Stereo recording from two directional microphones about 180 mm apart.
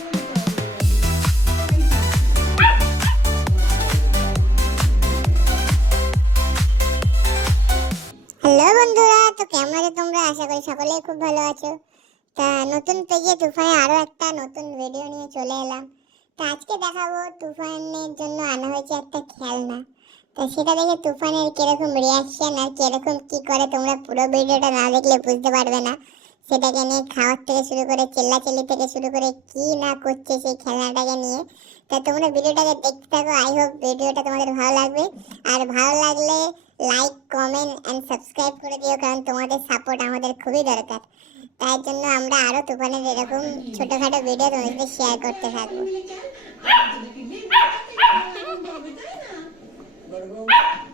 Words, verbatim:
Hello বন্ধুরা, তো কেমন আছো তোমরা? আশা করি সকলেই খুব ভালো আছো। তা নতুন পেজে তুফানে আরো একটা নতুন ভিডিও নিয়ে চলে এলাম। তা আজকে দেখাবো তুফানের জন্য আনা হয়েছে একটা খেলনা। তা সেটা দেখে তুফানের কিরকম রিয়াকশন আর কিরকম কি করে তোমরা পুরো ভিডিওটা না দেখলে বুঝতে পারবে না। সেটাকে নিয়ে খাওয়ার থেকে শুরু করে চিল্লাচিল্লি থেকে শুরু করে কি না করছে সেই খেলনাটাকে নিয়ে। তা তোমরা ভিডিওটাকে দেখতে থাকো। আই হোপ ভিডিওটা তোমাদের ভালো লাগবে। আর ভালো লাগলে লাইক, কমেন্ট এন্ড সাবস্ক্রাইব করে দিও, কারণ তোমাদের সাপোর্ট আমাদের খুবই দরকার। তাই জন্য আমরা আরো তুফানের এরকম ছোটখাটো ভিডিও তোমাদের শেয়ার করতে থাকবো।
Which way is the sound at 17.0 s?
25° right (ahead or behind).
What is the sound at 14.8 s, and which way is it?
Child singing, 25° right (ahead or behind).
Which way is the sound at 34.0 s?
40° right (ahead or behind).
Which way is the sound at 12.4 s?
45° right (ahead or behind).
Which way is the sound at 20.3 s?
25° right (ahead or behind).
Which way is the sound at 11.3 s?
35° right (ahead or behind).